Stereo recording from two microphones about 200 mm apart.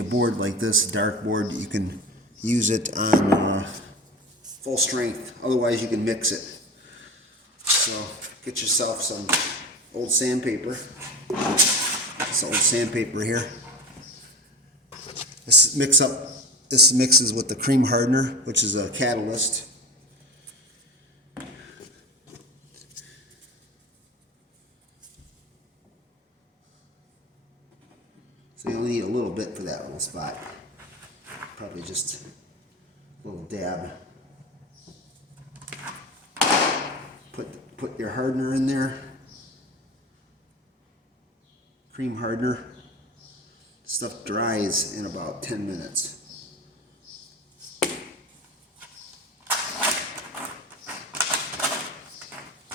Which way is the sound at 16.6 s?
55° right (ahead or behind).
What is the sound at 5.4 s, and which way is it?
A man's voice, 90° right.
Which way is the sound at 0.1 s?
80° right.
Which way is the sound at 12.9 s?
65° right (ahead or behind).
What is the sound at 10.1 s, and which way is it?
Speech, 75° right (ahead or behind).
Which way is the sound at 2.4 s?
40° right (ahead or behind).